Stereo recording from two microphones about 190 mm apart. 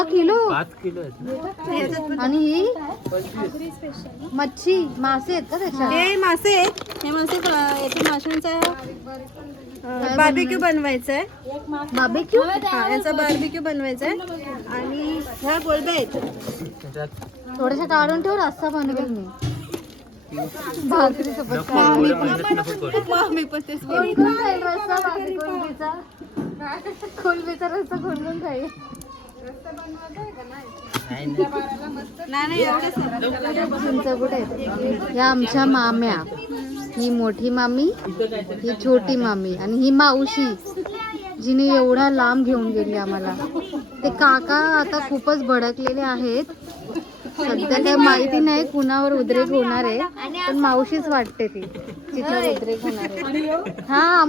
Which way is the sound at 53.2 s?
55° right (ahead or behind).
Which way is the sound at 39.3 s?
Centre (ahead or behind).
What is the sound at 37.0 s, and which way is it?
A child's voice, 10° right (ahead or behind).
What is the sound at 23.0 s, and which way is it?
Speech, 35° right (ahead or behind).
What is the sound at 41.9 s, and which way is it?
A child's voice, centre (ahead or behind).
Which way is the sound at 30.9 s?
Centre (ahead or behind).